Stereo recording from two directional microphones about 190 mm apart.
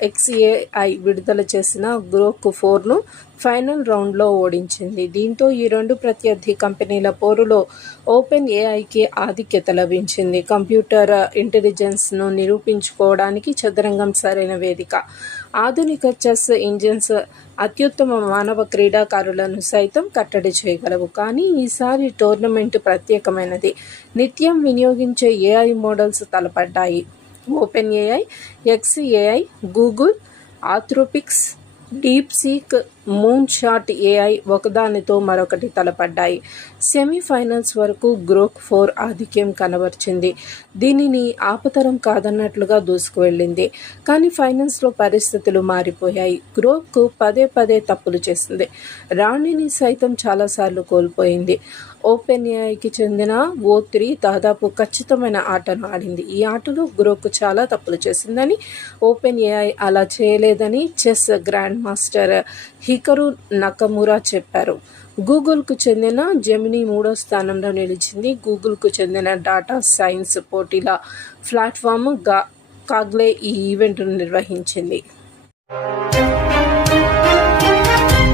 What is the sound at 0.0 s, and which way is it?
Speech, 15° left (ahead or behind).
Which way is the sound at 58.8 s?
15° left (ahead or behind).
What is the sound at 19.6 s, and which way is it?
A woman's voice, 15° left (ahead or behind).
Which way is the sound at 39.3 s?
15° left (ahead or behind).